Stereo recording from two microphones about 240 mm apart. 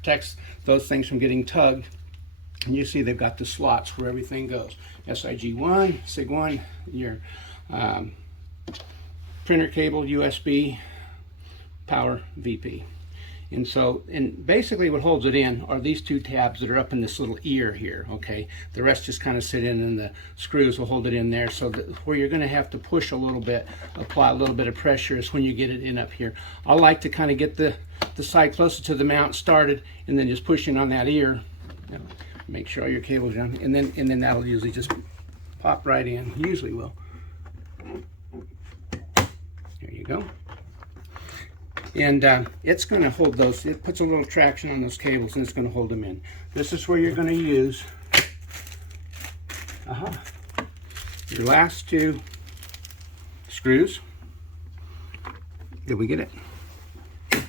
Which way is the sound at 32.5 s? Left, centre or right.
Right.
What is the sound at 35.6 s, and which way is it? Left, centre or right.
Speech, right.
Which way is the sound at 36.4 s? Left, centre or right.
Centre.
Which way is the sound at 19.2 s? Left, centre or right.
Right.